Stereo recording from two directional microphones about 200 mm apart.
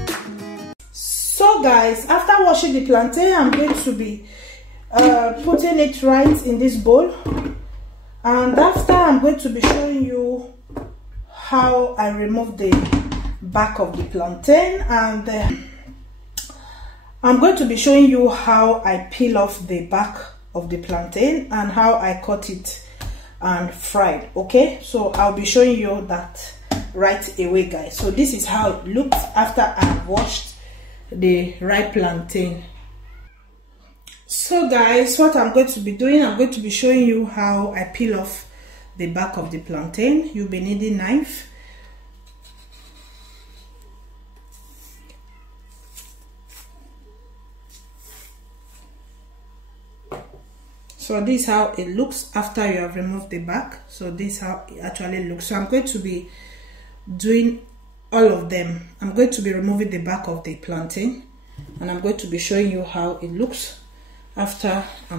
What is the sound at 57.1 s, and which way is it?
Speech, 60° right (ahead or behind).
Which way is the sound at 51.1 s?
60° right (ahead or behind).